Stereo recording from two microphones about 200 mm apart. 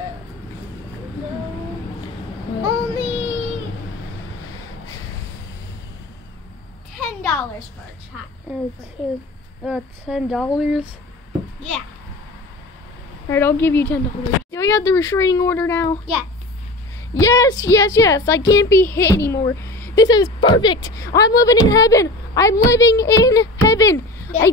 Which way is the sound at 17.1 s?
15° left (ahead or behind).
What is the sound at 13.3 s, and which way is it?
A woman's voice, 10° left (ahead or behind).